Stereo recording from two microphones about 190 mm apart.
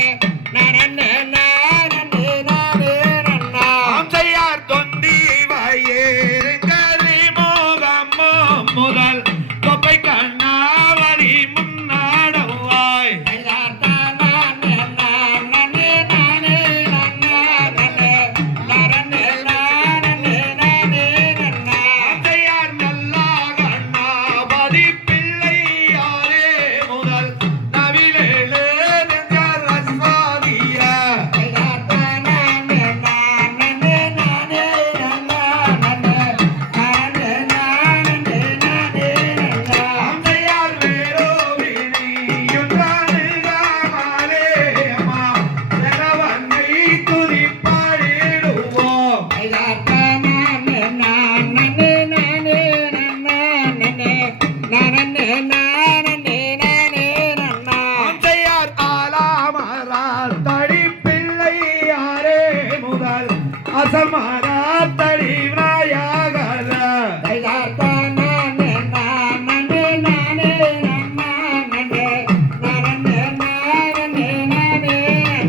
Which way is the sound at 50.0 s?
70° left (ahead or behind).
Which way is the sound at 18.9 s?
30° right (ahead or behind).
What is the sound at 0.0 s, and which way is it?
Music, 35° right (ahead or behind).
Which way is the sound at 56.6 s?
45° left (ahead or behind).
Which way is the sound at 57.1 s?
35° left (ahead or behind).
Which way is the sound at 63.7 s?
15° right (ahead or behind).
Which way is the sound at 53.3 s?
70° left (ahead or behind).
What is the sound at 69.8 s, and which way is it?
Music, 10° right (ahead or behind).